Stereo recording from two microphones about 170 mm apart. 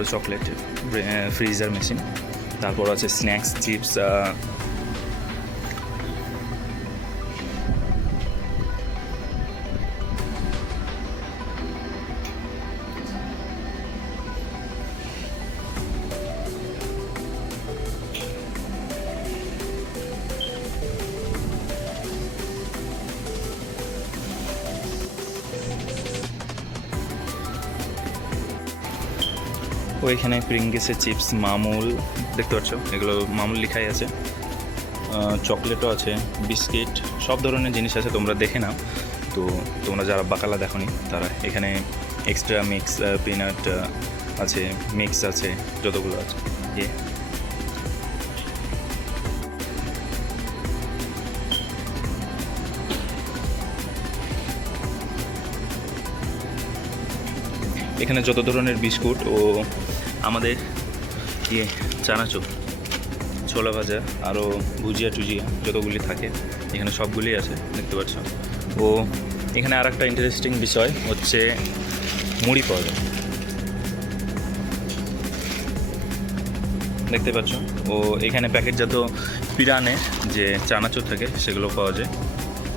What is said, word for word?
Chocolate freezer machine, তারপর আছে snacks chips, ওইখানে প্রিঙ্গেসের চিপস, মামুল দেখতে পাচ্ছ, এগুলো মামুল লেখাই আছে, চকলেটও আছে, বিস্কিট, সব ধরনের জিনিস আছে, তোমরা দেখে নাও। তো তোমরা যারা বাকালা দেখোনি তারা এখানে এক্সট্রা মিক্স পিনাট আছে, মিক্স আছে, যতগুলো আছে। ইয়ে এখানে যত ধরনের বিস্কুট ও আমাদের ইয়ে চানাচুর, ছোলা ভাজা, আরও ভুজিয়া টুজিয়া যতগুলি থাকে এখানে সবগুলি আছে, দেখতে পাচ্ছ। ও এখানে আর একটা ইন্টারেস্টিং বিষয় হচ্ছে মুড়ি পাওয়া যায়, দেখতে পাচ্ছ। ও এখানে প্যাকেটজাত পিরানের যে চানাচুর থাকে সেগুলো পাওয়া যায়।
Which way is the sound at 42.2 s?
15° left (ahead or behind).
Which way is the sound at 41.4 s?
15° left (ahead or behind).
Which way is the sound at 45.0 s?
15° left (ahead or behind).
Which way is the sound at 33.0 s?
Centre (ahead or behind).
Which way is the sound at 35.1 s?
15° left (ahead or behind).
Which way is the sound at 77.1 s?
10° left (ahead or behind).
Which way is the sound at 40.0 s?
5° left (ahead or behind).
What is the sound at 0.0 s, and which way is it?
Speech, 15° left (ahead or behind).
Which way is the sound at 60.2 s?
Centre (ahead or behind).